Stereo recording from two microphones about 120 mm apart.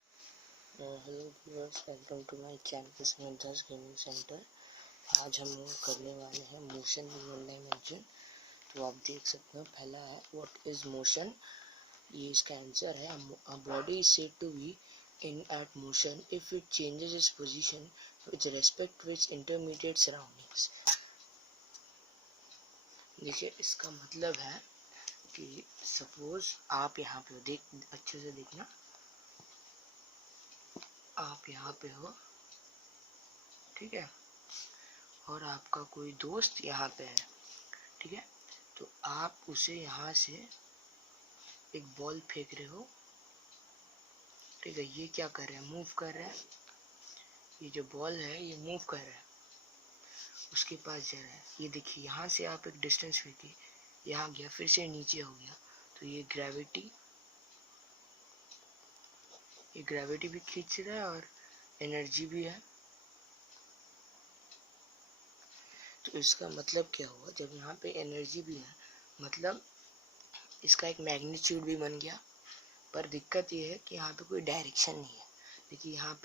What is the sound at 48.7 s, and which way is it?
Speech, 20° right (ahead or behind).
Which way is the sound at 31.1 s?
15° right (ahead or behind).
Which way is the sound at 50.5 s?
20° right (ahead or behind).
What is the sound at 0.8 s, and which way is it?
Speech, 35° right (ahead or behind).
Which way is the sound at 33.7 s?
20° right (ahead or behind).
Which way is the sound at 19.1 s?
35° right (ahead or behind).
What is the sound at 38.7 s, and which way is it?
Speech, 20° right (ahead or behind).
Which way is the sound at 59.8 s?
15° right (ahead or behind).